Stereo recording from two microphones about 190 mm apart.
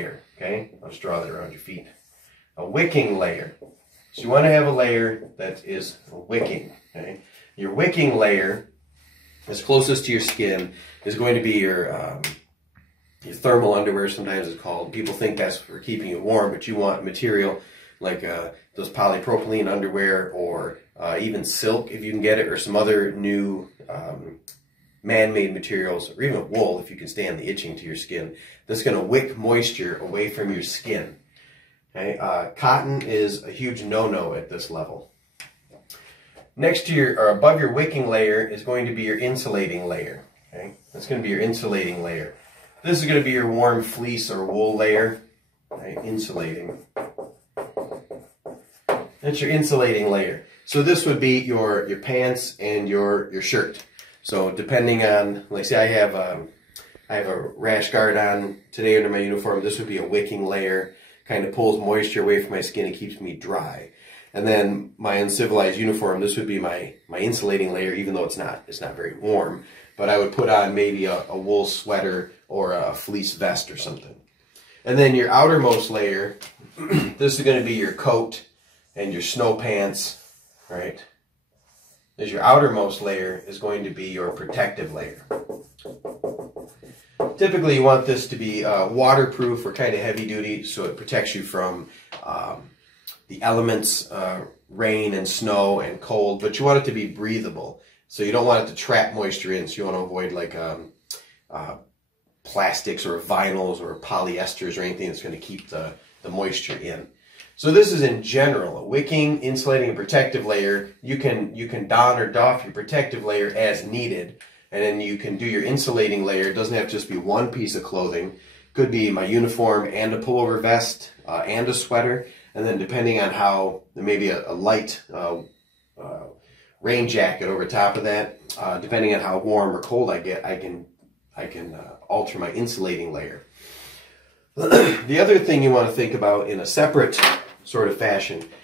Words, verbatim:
Okay, I'll just draw that around your feet. A wicking layer. So you want to have a layer that is wicking. Okay, your wicking layer, as closest to your skin, is going to be your um, your thermal underwear. Sometimes it's called. People think that's for keeping you warm, but you want material like uh, those polypropylene underwear, or uh, even silk if you can get it, or some other new um, man-made materials, or even wool if you can stand the itching to your skin. That's going to wick moisture away from your skin. Okay? Uh, cotton is a huge no-no at this level. Next to your, or above your wicking layer is going to be your insulating layer. Okay? That's going to be your insulating layer. This is going to be your warm fleece or wool layer. Okay? Insulating. That's your insulating layer. So this would be your, your pants and your, your shirt. So depending on, like say I have a, I have a rash guard on today under my uniform, this would be a wicking layer. Kind of pulls moisture away from my skin and keeps me dry. And then my uncivilized uniform, this would be my, my insulating layer, even though it's not, it's not very warm. But I would put on maybe a, a wool sweater or a fleece vest or something. And then your outermost layer, this is going to be your coat and your snow pants, right? As your outermost layer is going to be your protective layer. Typically you want this to be uh, waterproof or kind of heavy duty, so it protects you from um, the elements, uh, rain and snow and cold, but you want it to be breathable. So you don't want it to trap moisture in, so you want to avoid like um, uh, plastics or vinyls or polyesters or anything that's going to keep the, the moisture in. So this is in general, a wicking, insulating, and protective layer. You can, you can don or doff your protective layer as needed, and then you can do your insulating layer. It doesn't have to just be one piece of clothing. Could be my uniform and a pullover vest uh, and a sweater, and then depending on how, maybe a, a light uh, uh, rain jacket over top of that. Uh, depending on how warm or cold I get, I can, I can uh, alter my insulating layer. The other thing you want to think about in a separate sort of fashion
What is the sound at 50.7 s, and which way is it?
Speech, 15° left (ahead or behind).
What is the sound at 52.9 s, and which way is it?
Speech, 20° left (ahead or behind).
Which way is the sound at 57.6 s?
15° left (ahead or behind).